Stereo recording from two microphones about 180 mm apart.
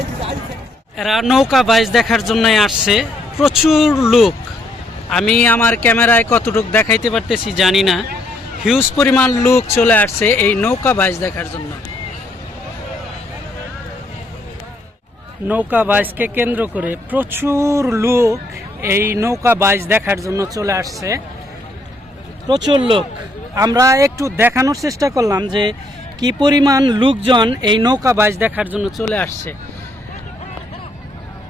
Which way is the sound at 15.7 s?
10° right (ahead or behind).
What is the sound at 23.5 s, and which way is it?
Speech, 20° right (ahead or behind).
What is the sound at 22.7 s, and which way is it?
Speech, 30° right (ahead or behind).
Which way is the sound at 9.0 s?
15° left (ahead or behind).